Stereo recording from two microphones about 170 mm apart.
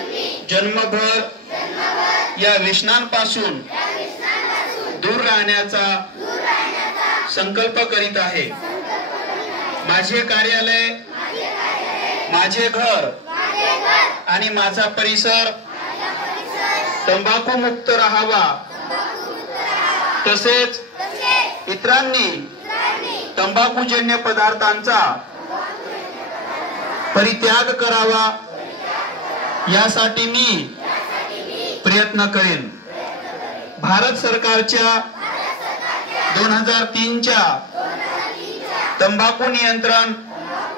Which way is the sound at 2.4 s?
90° right.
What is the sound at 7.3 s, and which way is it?
Speech, 90° right.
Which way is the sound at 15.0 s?
65° right (ahead or behind).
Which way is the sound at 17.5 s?
20° left (ahead or behind).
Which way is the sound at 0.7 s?
70° right (ahead or behind).